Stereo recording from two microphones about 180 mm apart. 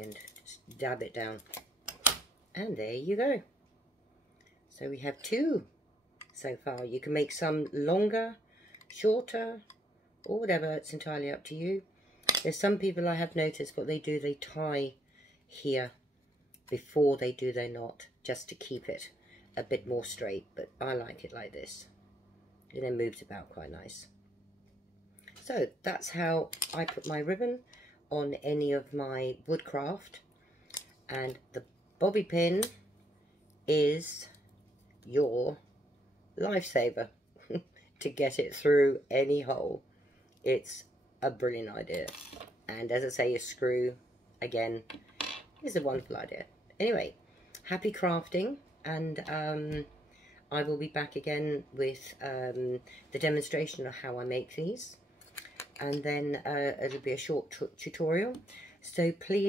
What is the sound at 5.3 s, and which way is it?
Speech, 45° left (ahead or behind).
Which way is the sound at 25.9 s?
50° left (ahead or behind).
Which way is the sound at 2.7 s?
45° left (ahead or behind).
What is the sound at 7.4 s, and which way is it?
Speech, 45° left (ahead or behind).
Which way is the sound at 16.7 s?
45° left (ahead or behind).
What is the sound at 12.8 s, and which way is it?
Speech, 45° left (ahead or behind).